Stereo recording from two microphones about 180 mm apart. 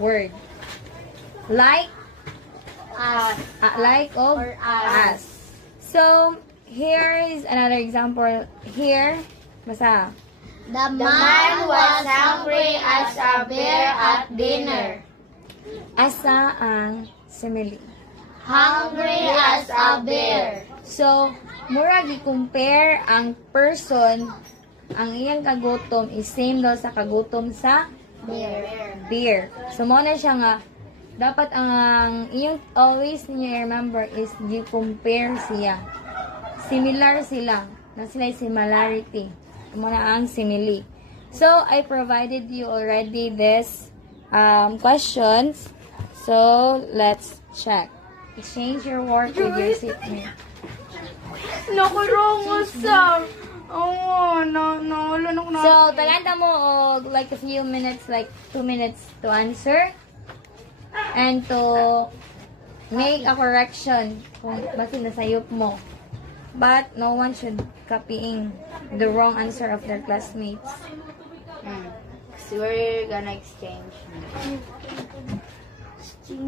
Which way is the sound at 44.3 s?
45° left (ahead or behind).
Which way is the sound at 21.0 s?
55° left (ahead or behind).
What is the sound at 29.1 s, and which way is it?
A woman's voice, 55° left (ahead or behind).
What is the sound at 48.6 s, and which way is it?
A woman's voice, 55° left (ahead or behind).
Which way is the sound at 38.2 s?
55° left (ahead or behind).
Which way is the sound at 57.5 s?
55° left (ahead or behind).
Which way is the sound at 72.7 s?
5° left (ahead or behind).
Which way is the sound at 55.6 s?
50° left (ahead or behind).